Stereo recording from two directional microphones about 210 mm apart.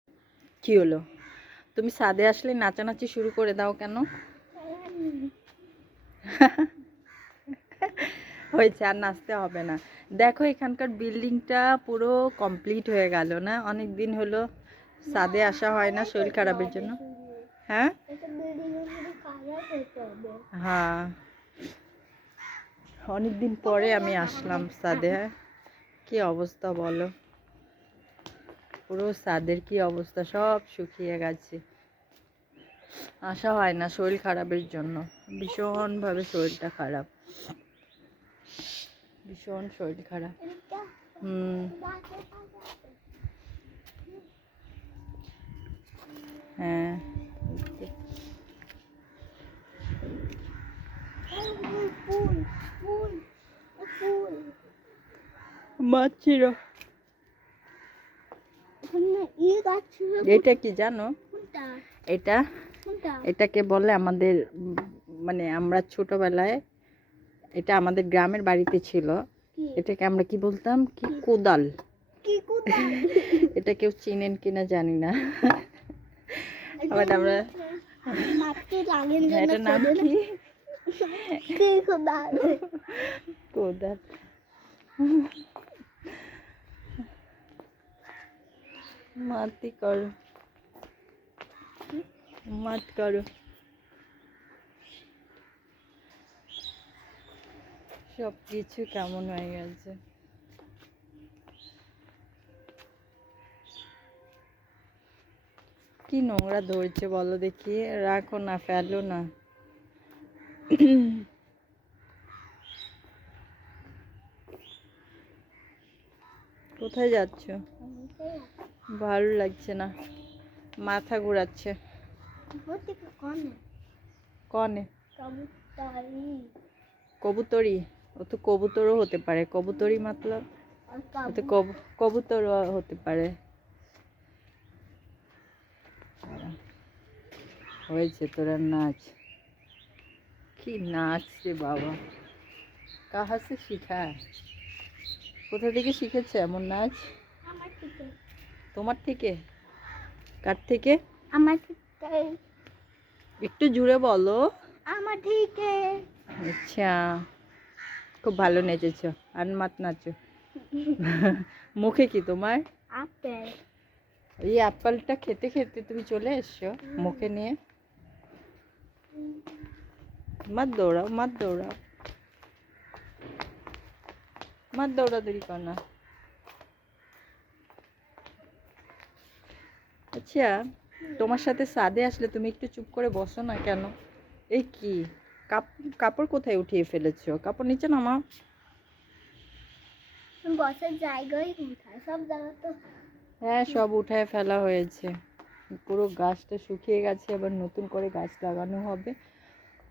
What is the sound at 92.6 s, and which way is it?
Speech, 5° right (ahead or behind).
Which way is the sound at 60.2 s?
5° right (ahead or behind).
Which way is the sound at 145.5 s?
10° left (ahead or behind).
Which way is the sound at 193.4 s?
10° left (ahead or behind).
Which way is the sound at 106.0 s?
10° right (ahead or behind).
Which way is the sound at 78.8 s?
30° right (ahead or behind).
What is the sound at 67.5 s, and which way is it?
Speech, centre (ahead or behind).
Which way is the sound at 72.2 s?
20° right (ahead or behind).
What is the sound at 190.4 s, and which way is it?
A child's voice, 10° right (ahead or behind).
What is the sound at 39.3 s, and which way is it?
A child's voice, 10° right (ahead or behind).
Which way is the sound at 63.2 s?
10° left (ahead or behind).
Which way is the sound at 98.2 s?
5° right (ahead or behind).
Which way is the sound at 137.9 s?
20° left (ahead or behind).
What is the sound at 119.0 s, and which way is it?
Speech, centre (ahead or behind).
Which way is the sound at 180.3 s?
Centre (ahead or behind).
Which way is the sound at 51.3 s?
40° right (ahead or behind).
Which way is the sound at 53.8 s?
45° right (ahead or behind).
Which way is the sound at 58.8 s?
10° right (ahead or behind).